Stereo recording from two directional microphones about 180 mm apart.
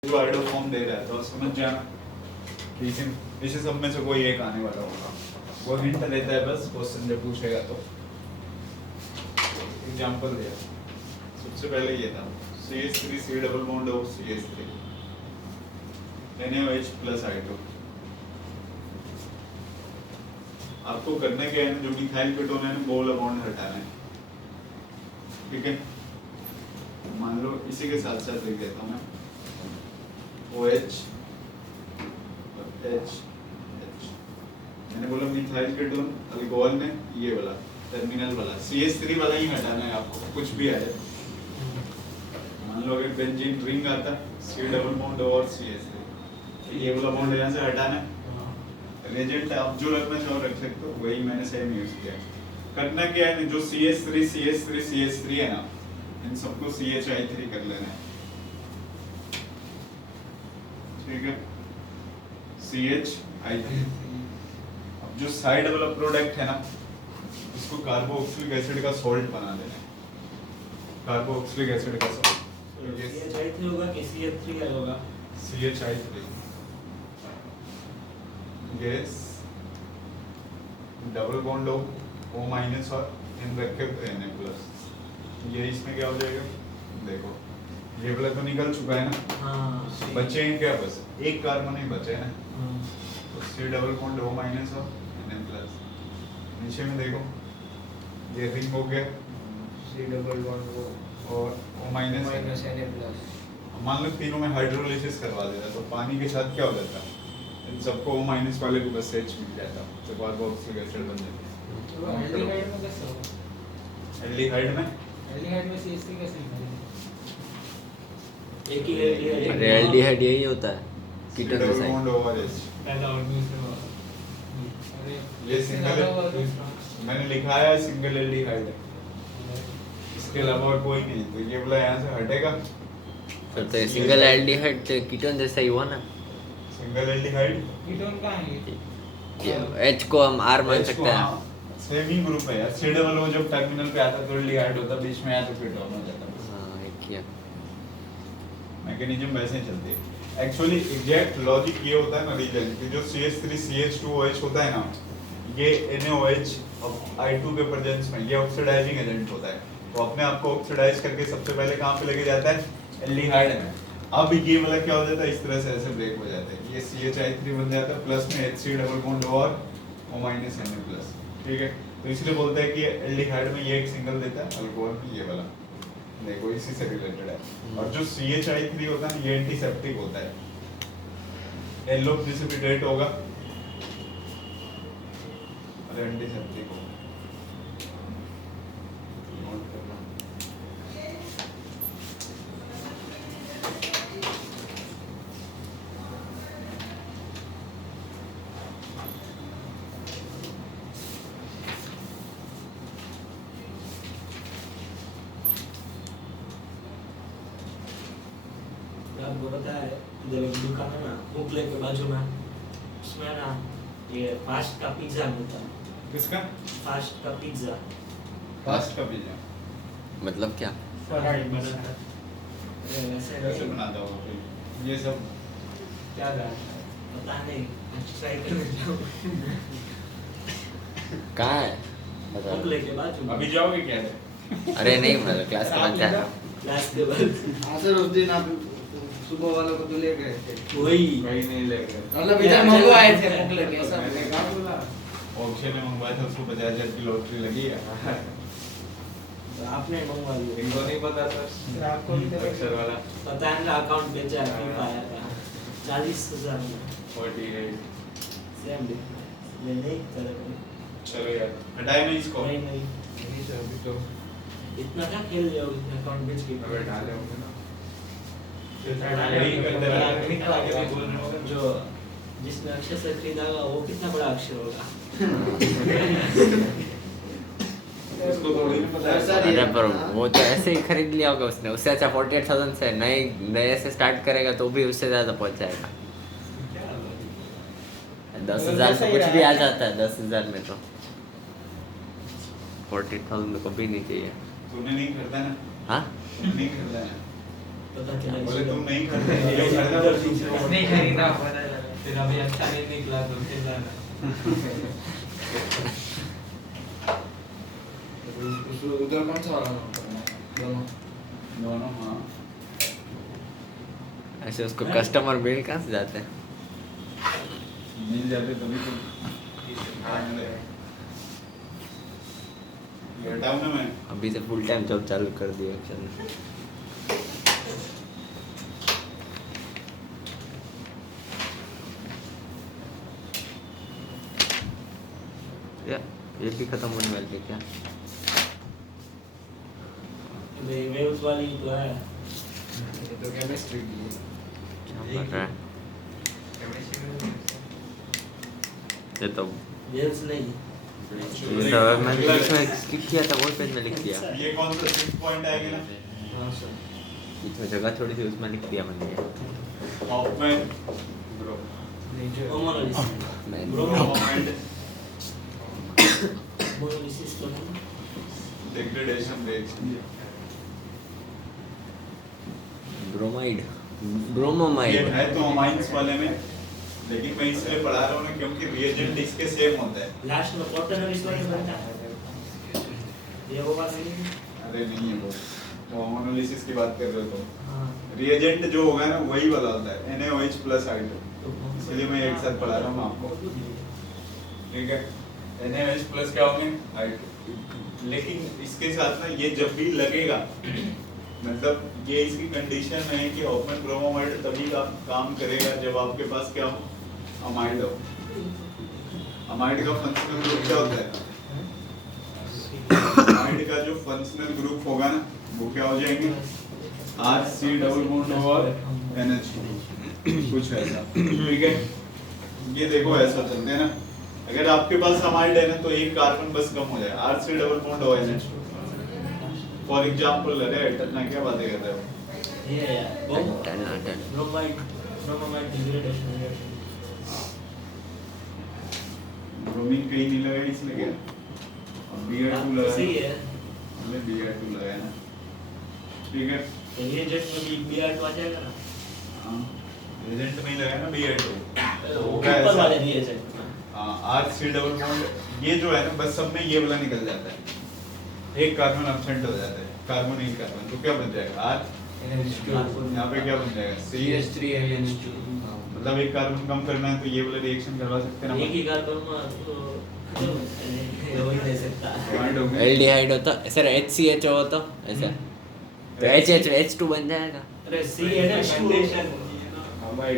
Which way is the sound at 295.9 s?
5° right (ahead or behind).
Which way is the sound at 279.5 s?
5° right (ahead or behind).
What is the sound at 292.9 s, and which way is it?
Speech, centre (ahead or behind).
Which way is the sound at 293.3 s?
25° left (ahead or behind).